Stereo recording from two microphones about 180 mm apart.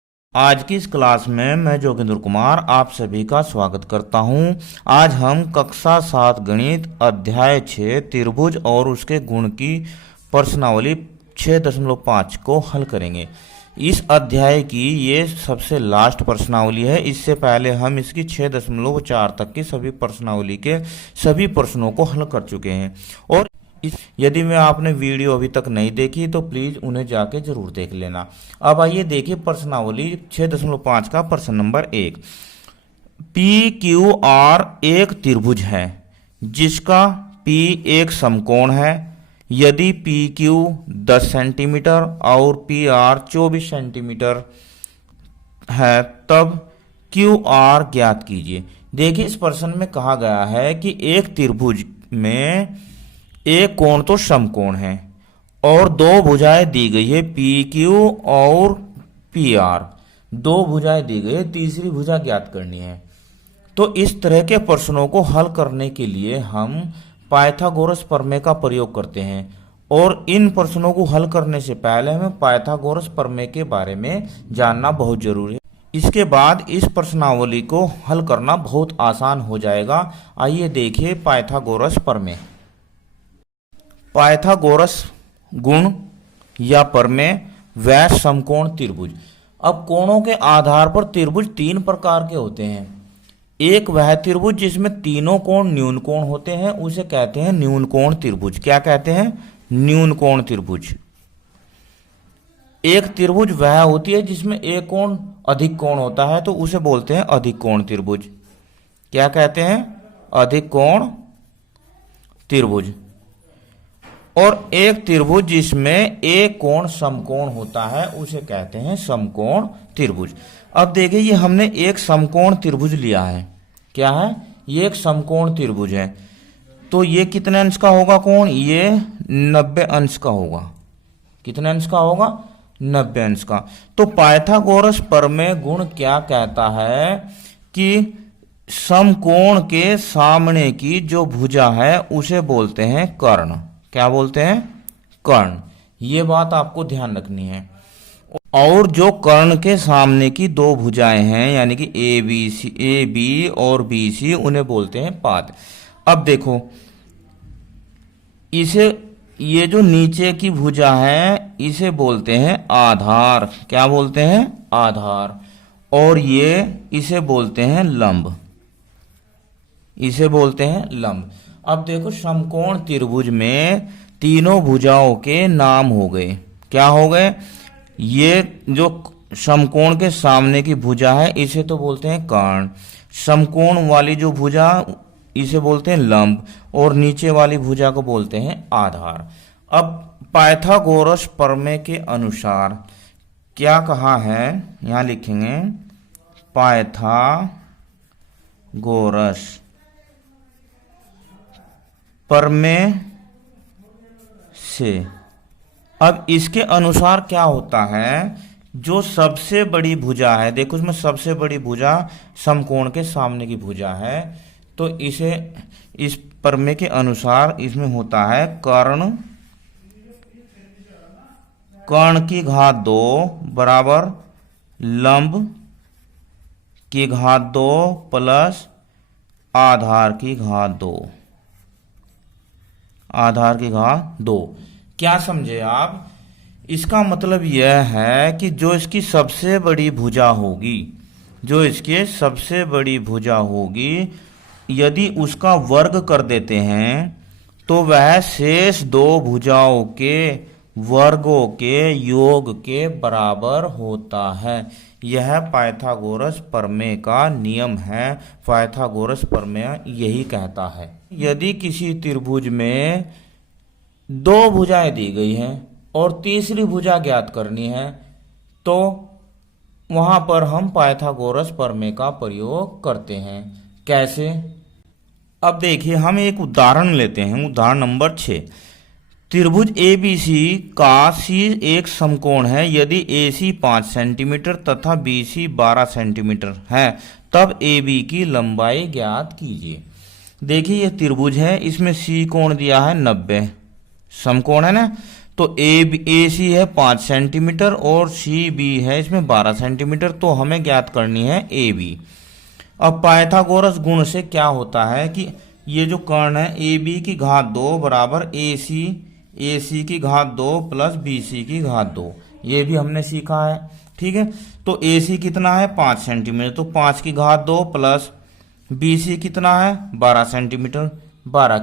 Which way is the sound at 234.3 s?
35° right (ahead or behind).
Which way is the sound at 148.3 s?
50° right (ahead or behind).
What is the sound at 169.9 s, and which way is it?
A man's voice, 55° right (ahead or behind).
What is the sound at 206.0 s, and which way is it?
A man's voice, 60° right (ahead or behind).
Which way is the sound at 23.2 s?
45° right (ahead or behind).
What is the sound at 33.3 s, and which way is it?
Speech, 55° right (ahead or behind).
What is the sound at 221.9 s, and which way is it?
A man's voice, 55° right (ahead or behind).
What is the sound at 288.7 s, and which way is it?
Speech, 30° right (ahead or behind).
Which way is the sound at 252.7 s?
35° right (ahead or behind).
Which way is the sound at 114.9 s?
50° right (ahead or behind).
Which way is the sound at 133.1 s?
45° right (ahead or behind).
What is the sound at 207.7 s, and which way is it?
A man's voice, 55° right (ahead or behind).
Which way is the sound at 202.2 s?
60° right (ahead or behind).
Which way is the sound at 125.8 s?
45° right (ahead or behind).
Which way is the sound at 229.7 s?
55° right (ahead or behind).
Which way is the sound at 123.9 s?
30° right (ahead or behind).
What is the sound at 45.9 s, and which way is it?
A man's voice, 55° right (ahead or behind).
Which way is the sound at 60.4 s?
20° right (ahead or behind).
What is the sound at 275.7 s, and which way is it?
A man's voice, 45° right (ahead or behind).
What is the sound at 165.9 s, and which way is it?
Speech, 55° right (ahead or behind).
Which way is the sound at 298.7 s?
50° right (ahead or behind).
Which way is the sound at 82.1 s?
25° right (ahead or behind).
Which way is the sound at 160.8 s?
50° right (ahead or behind).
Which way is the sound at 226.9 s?
60° right (ahead or behind).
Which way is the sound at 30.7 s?
50° right (ahead or behind).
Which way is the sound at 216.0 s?
60° right (ahead or behind).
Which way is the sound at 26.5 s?
25° right (ahead or behind).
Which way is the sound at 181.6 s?
30° right (ahead or behind).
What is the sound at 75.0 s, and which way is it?
Speech, 40° right (ahead or behind).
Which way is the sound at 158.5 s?
50° right (ahead or behind).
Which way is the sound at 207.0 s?
45° right (ahead or behind).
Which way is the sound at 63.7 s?
35° right (ahead or behind).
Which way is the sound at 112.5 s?
45° right (ahead or behind).